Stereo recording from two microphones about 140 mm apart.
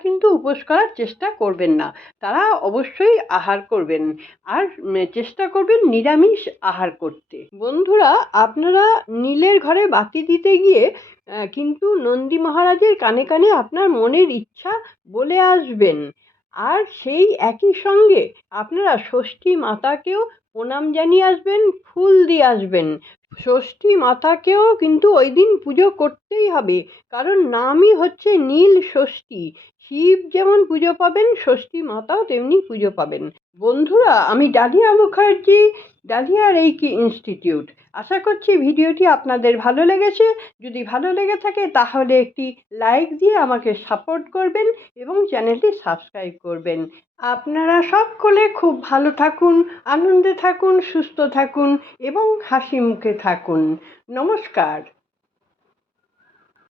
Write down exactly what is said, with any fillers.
কিন্তু উপোস করার চেষ্টা করবেন না, তারা অবশ্যই আহার করবেন আর চেষ্টা করবেন নিরামিষ আহার করতে। বন্ধুরা, আপনারা নীলের ঘরে বাতি দিতে গিয়ে কিন্তু নন্দী মহারাজের কানে কানে আপনার মনের ইচ্ছা বলে আসবেন, আর সেই একই সঙ্গে আপনারা ষষ্ঠী মাতাকেও প্রণাম জানিয়ে আসবেন, ফুল দিয়ে আসবেন। ষষ্ঠী মাতাকেও কিন্তু ওই দিন পুজো করতেই হবে, কারণ নামই হচ্ছে নীল ষষ্ঠী। শিব যেমন পুজো পাবেন, ষষ্ঠী মাতাও তেমনি পুজো পাবেন। বন্ধুরা, আমি dahlia Mukherjee, dahlia reiki institute. আশা করছি ভিডিওটি আপনাদের ভালো লেগেছে। যদি ভালো লেগে থাকে তাহলে একটি লাইক দিয়ে আমাকে সাপোর্ট করবেন এবং চ্যানেলটি সাবস্ক্রাইব করবেন। আপনারা সকলে খুব ভালো থাকুন, আনন্দে থাকুন, সুস্থ থাকুন এবং হাসি মুখে থাকুন। নমস্কার।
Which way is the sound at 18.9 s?
15° left (ahead or behind).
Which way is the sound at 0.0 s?
5° left (ahead or behind).